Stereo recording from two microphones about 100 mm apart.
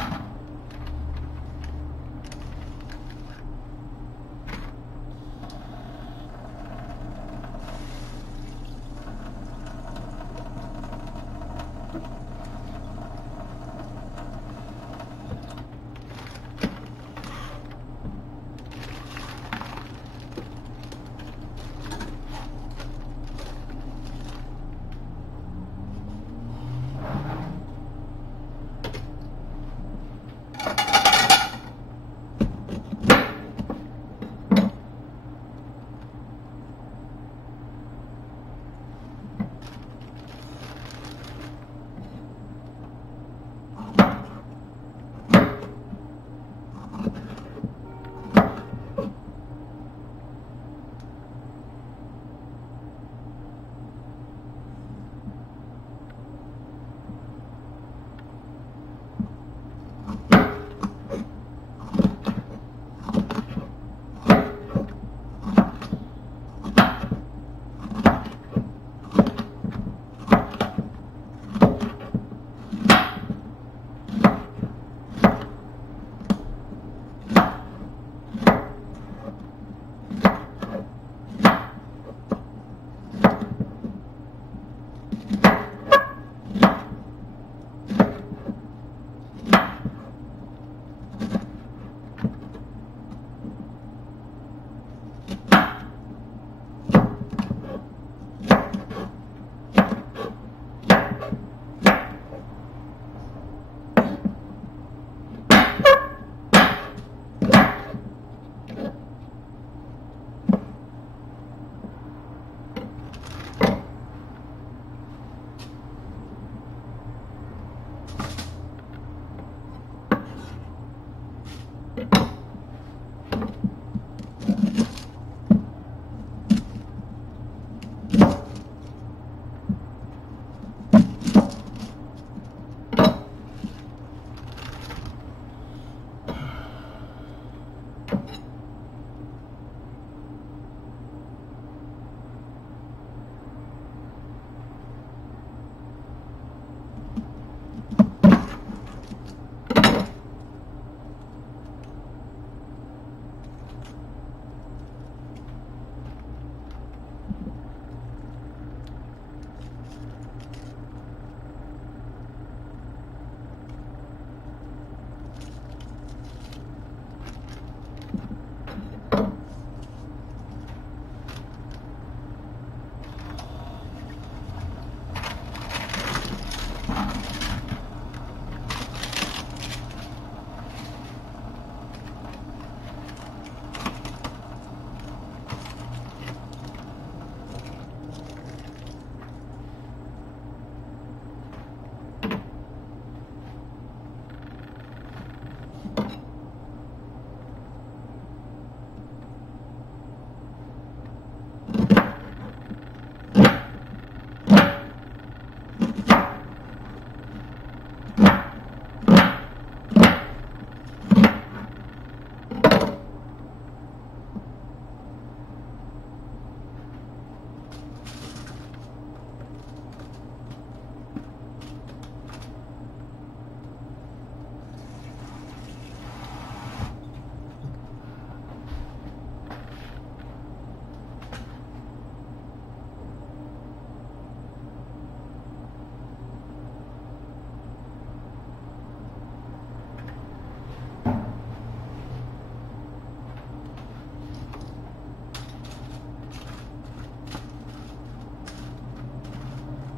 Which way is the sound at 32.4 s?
Centre (ahead or behind).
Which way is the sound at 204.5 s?
Centre (ahead or behind).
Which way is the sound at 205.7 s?
Centre (ahead or behind).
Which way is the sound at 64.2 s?
Centre (ahead or behind).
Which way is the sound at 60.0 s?
Centre (ahead or behind).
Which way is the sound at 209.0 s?
Centre (ahead or behind).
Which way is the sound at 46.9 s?
Centre (ahead or behind).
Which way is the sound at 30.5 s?
30° left (ahead or behind).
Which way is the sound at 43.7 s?
Centre (ahead or behind).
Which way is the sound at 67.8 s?
Centre (ahead or behind).